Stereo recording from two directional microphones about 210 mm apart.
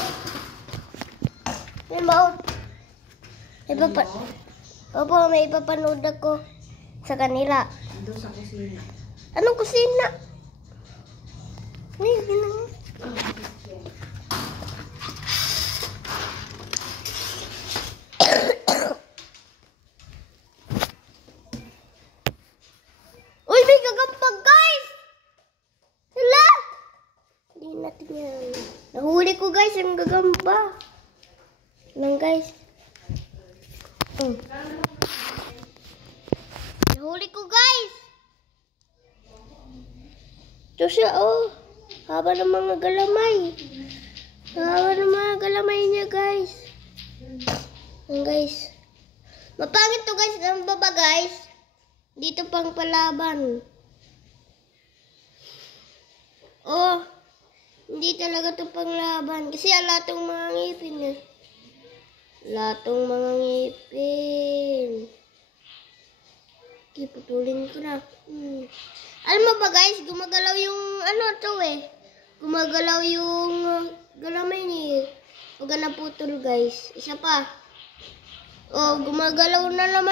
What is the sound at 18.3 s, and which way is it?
Cough, 15° left (ahead or behind).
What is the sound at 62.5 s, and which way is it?
Female singing, 15° right (ahead or behind).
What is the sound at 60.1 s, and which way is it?
Child singing, 15° right (ahead or behind).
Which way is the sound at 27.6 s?
20° right (ahead or behind).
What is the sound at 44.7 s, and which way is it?
Child singing, 15° right (ahead or behind).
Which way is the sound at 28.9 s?
15° right (ahead or behind).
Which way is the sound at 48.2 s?
30° left (ahead or behind).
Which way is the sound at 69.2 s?
20° right (ahead or behind).